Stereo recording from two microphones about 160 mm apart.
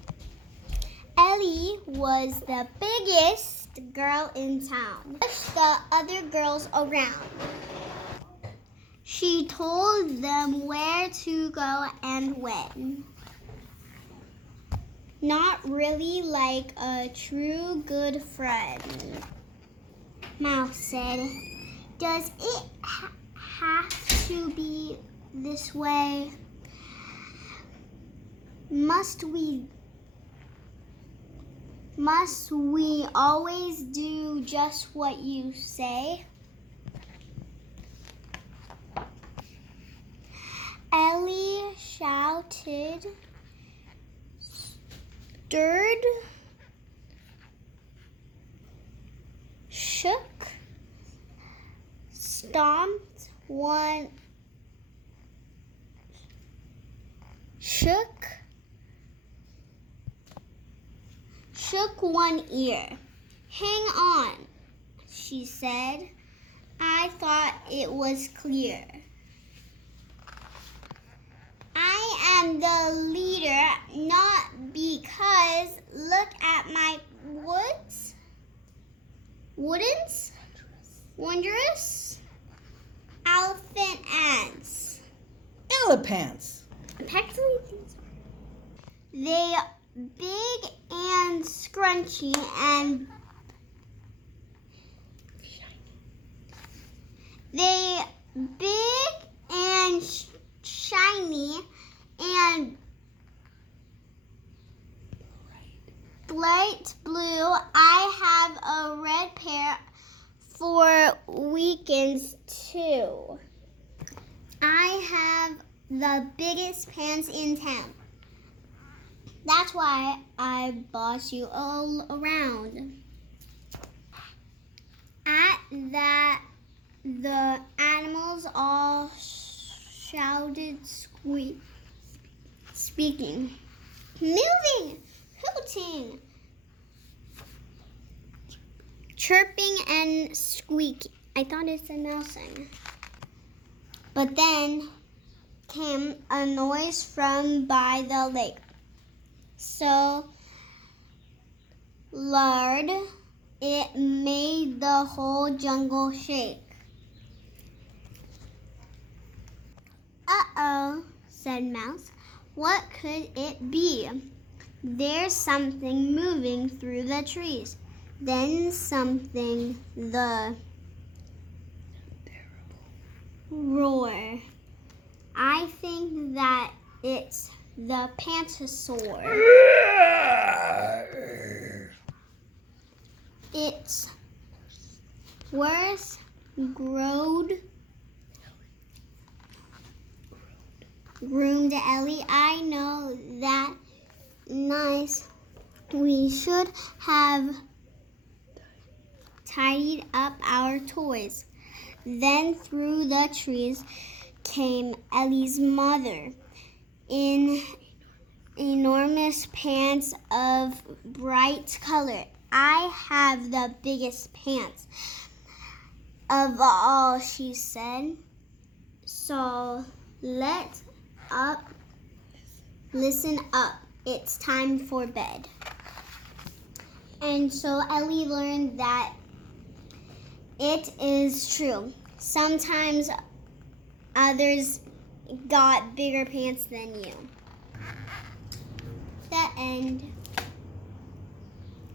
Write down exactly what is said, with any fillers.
Ellie was the biggest girl in town. Pushed the other girls around. She told them where to go and when. Not really like a true good friend. Mouse said, "Does it ha- have to be this way? Must we Must we always do just what you say?" Ellie shouted, stirred, shook, stomped one, shook, shook one ear. "Hang on," she said. "I thought it was clear. I am the leader, not because look at my woods. Woodens? Wondrous? Elephant ants. Elephants. They are big and scrunchy and they big and sh- shiny and bright blue. I have a red pair for weekends too. I have the biggest pants in town. That's why I boss you all around." At that, the animals all shouted, squeak, speaking, moving, hooting, chirping, and squeaking. I thought it said Nelson. But then came a noise from by the lake. So loud it made the whole jungle shake. "Uh-oh," said Mouse. "What could it be? There's something moving through the trees." Then something, the roar. "I think that it's the Pantosaur. It's worse, growled, groomed Ellie. I know that nice. We should have tidied up our toys." Then through the trees came Ellie's mother in enormous pants of bright color. "I have the biggest pants of all," she said. "So let up, listen up. It's time for bed." And so Ellie learned that it is true. Sometimes others got bigger pants than you. The end.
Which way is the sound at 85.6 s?
25° right (ahead or behind).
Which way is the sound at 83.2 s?
40° right (ahead or behind).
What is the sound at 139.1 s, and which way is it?
A child's voice, 60° right (ahead or behind).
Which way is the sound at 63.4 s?
40° right (ahead or behind).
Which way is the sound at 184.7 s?
25° right (ahead or behind).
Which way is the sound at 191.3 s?
45° right (ahead or behind).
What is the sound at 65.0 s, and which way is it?
Speech, 40° right (ahead or behind).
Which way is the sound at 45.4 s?
50° right (ahead or behind).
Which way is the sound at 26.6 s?
30° right (ahead or behind).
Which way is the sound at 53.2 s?
45° right (ahead or behind).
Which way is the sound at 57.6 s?
60° right (ahead or behind).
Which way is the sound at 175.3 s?
10° right (ahead or behind).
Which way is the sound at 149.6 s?
40° right (ahead or behind).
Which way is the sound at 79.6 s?
60° right (ahead or behind).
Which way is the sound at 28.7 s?
20° right (ahead or behind).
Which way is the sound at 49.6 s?
40° right (ahead or behind).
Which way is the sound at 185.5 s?
30° right (ahead or behind).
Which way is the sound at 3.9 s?
30° right (ahead or behind).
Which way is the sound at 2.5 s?
30° right (ahead or behind).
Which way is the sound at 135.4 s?
35° right (ahead or behind).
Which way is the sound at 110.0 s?
25° right (ahead or behind).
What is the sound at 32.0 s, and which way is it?
A child's voice, 15° right (ahead or behind).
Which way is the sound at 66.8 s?
45° right (ahead or behind).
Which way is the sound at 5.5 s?
40° right (ahead or behind).